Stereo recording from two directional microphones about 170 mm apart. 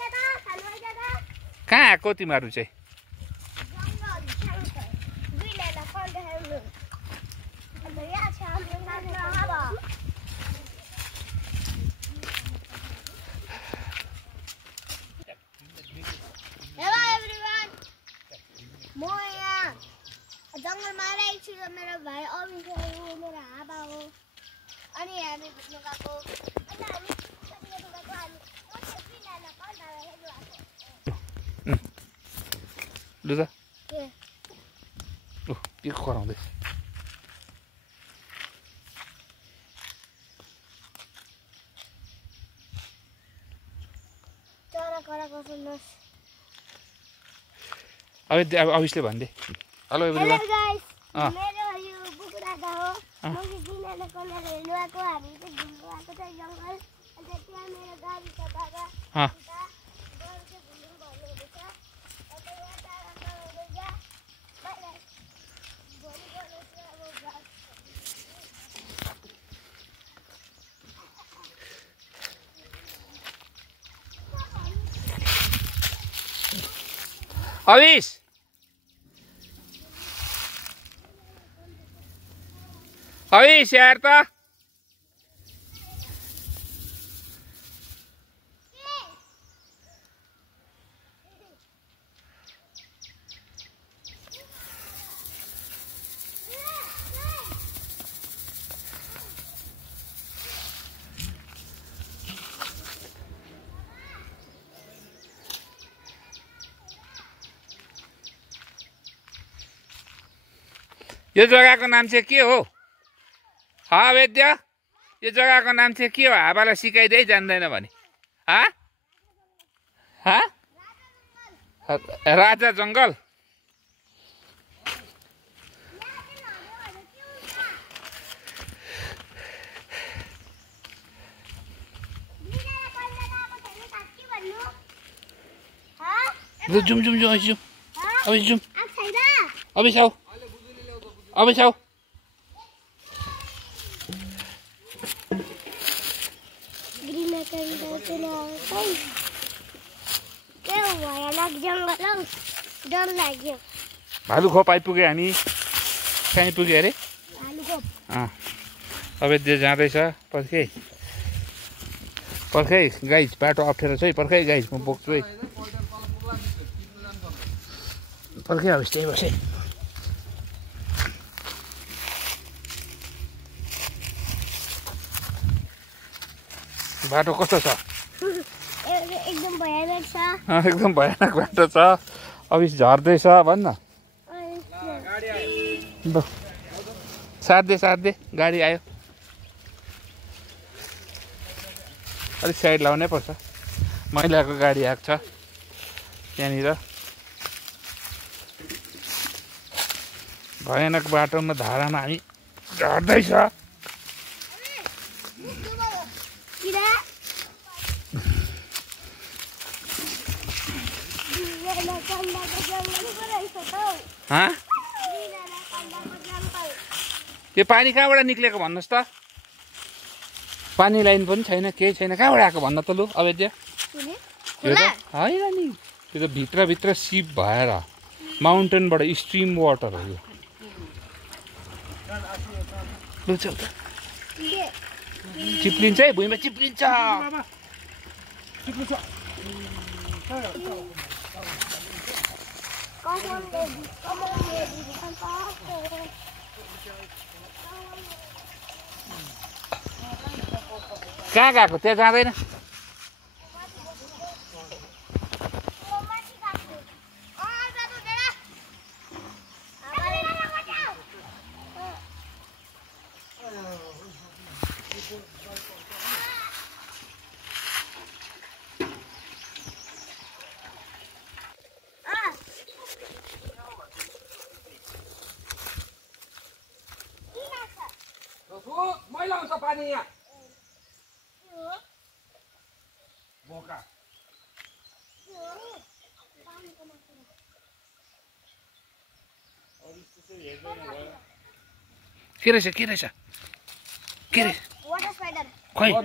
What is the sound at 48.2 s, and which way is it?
Speech, centre (ahead or behind).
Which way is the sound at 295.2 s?
10° right (ahead or behind).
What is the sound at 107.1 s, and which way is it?
Bird vocalization, 80° left.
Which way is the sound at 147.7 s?
35° right (ahead or behind).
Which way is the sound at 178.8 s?
45° left (ahead or behind).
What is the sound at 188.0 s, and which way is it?
Speech, 5° right (ahead or behind).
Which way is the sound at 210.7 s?
5° right (ahead or behind).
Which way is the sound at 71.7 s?
5° left (ahead or behind).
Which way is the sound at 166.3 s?
40° right (ahead or behind).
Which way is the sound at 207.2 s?
20° left (ahead or behind).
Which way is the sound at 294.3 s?
15° right (ahead or behind).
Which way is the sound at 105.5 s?
40° left (ahead or behind).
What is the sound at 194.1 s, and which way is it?
Speech, centre (ahead or behind).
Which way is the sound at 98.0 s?
5° right (ahead or behind).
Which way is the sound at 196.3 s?
15° right (ahead or behind).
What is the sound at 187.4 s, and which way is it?
Speech, 15° right (ahead or behind).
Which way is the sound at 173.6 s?
50° left (ahead or behind).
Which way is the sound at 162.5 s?
15° left (ahead or behind).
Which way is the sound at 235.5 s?
20° right (ahead or behind).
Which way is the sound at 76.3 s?
30° left (ahead or behind).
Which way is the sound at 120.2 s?
20° right (ahead or behind).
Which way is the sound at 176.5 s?
15° left (ahead or behind).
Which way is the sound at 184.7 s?
60° right (ahead or behind).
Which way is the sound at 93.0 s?
90° left.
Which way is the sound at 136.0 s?
5° right (ahead or behind).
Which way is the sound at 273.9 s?
10° left (ahead or behind).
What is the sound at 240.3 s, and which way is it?
Speech, 20° right (ahead or behind).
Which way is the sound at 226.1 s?
30° right (ahead or behind).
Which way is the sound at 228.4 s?
30° right (ahead or behind).